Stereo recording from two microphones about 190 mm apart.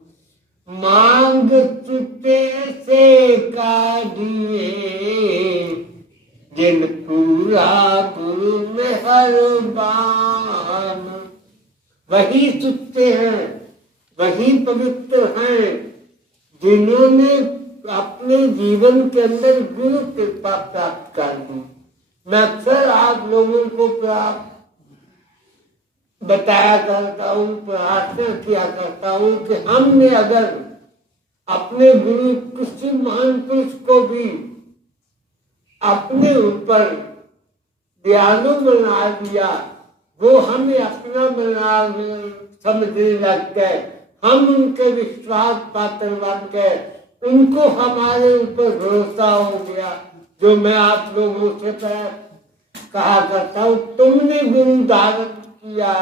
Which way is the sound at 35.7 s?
35° right (ahead or behind).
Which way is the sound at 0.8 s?
30° right (ahead or behind).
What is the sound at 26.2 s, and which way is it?
Chant, 35° right (ahead or behind).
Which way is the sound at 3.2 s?
35° right (ahead or behind).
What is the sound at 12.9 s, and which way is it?
Speech, 30° right (ahead or behind).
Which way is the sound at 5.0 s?
35° right (ahead or behind).